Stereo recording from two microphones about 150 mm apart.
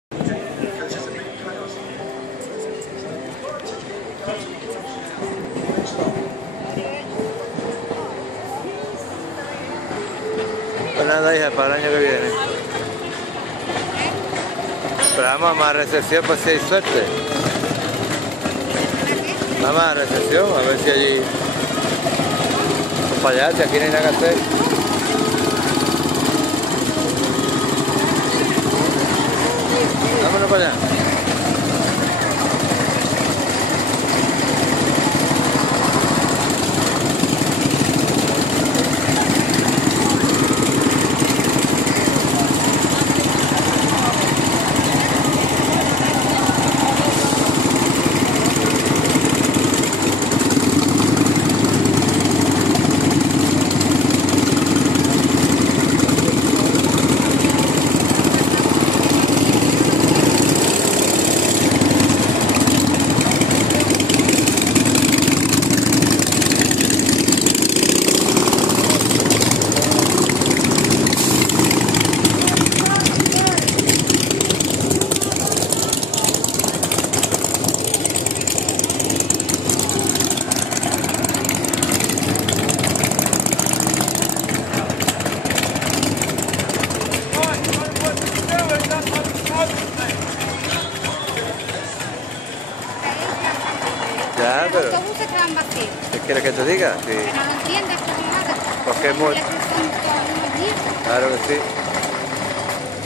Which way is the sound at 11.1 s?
25° right (ahead or behind).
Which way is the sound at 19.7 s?
25° right (ahead or behind).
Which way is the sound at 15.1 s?
20° right (ahead or behind).